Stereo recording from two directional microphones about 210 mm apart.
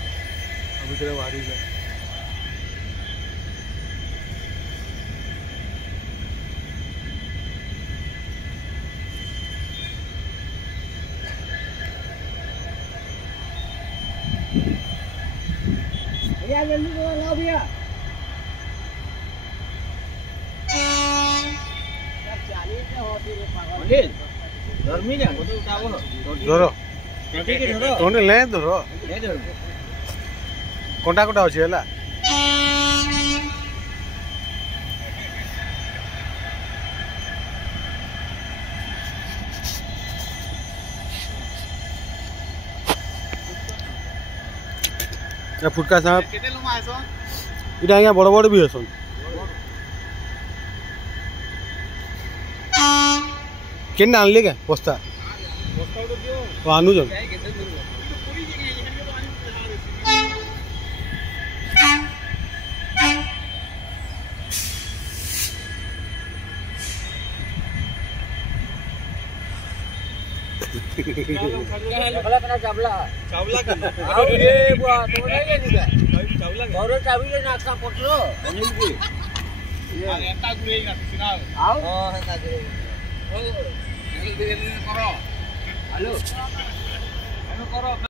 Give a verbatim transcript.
ଭିତରେ ବାହାରିଲା भैया जल्दी थोड़ा लाओ भैया गर्मी ना धरो तोने ले धरो कोटा कोटा अछि हला फुटका साहब केते लोमा आइसो इटा आज्ञा बड़ बड़ भी हसन केन आनले के बस्ता बस्ता तो दियो तो आनु जन चावला कना चावला चावला कना आओ ये बुआ तो नहीं है निका चावला और चाबी ये नाका पटलो निमकी ये एता गुरेगा सिनाओ आओ हां एता गुरे ओ जल्दी जल्दी करो हेलो हेलो करो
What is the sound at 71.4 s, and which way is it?
Speech, 35° right (ahead or behind).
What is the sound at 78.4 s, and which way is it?
Speech, 50° right (ahead or behind).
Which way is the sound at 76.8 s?
20° right (ahead or behind).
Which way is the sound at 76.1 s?
45° right (ahead or behind).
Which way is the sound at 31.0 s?
15° right (ahead or behind).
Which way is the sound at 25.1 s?
45° left (ahead or behind).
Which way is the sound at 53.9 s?
25° left (ahead or behind).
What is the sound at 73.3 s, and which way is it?
Speech, 40° right (ahead or behind).